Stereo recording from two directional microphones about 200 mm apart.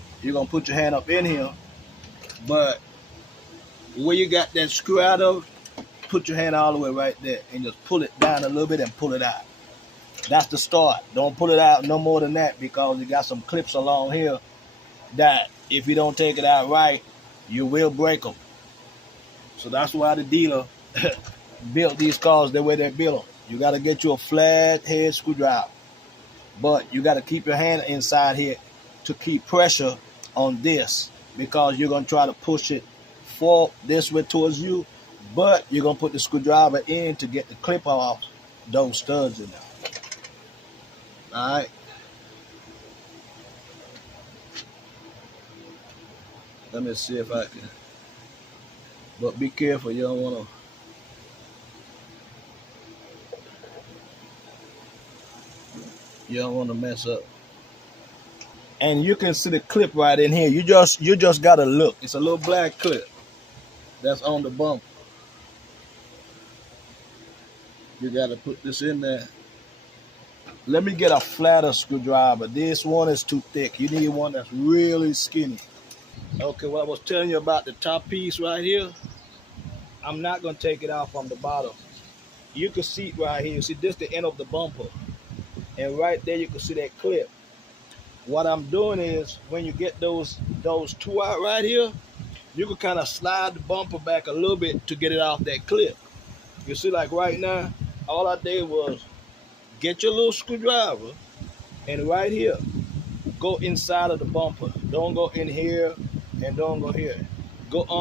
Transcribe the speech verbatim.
you're gonna put your hand up in here, but where you got that screw out of, put your hand all the way right there and just pull it down a little bit and pull it out. That's the start. Don't pull it out no more than that, because you got some clips along here that if you don't take it out right, you will break them. So that's why the dealer built these cars the way they built them. You got to get you a flat head screwdriver, but you got to keep your hand inside here to keep pressure on this, because you're going to try to push it forward this way towards you, but you're going to put the screwdriver in to get the clip off those studs in there. All right. Let me see if I can. But be careful, you don't want to. You don't want to mess up. And you can see the clip right in here. You just you just gotta look. It's a little black clip that's on the bumper. You gotta put this in there. Let me get a flatter screwdriver. This one is too thick. You need one that's really skinny. Okay, what I was telling you about the top piece right here, I'm not gonna take it out from the bottom. You can see it right here. See, this is the end of the bumper. And right there you can see that clip. What I'm doing is, when you get those those two out right here, you can kind of slide the bumper back a little bit to get it off that clip. You see, like right now, all I did was get your little screwdriver and right here, go inside of the bumper. Don't go in here and don't go here. Go on.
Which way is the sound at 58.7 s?
25° left (ahead or behind).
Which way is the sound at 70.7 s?
10° left (ahead or behind).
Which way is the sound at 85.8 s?
10° left (ahead or behind).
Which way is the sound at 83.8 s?
Centre (ahead or behind).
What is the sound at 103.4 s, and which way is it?
Speech, 5° right (ahead or behind).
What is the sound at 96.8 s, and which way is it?
A man's voice, 5° left (ahead or behind).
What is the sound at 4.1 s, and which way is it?
Speech, 5° left (ahead or behind).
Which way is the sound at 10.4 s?
15° left (ahead or behind).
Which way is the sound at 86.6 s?
10° left (ahead or behind).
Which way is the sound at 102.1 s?
5° left (ahead or behind).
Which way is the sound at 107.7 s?
Centre (ahead or behind).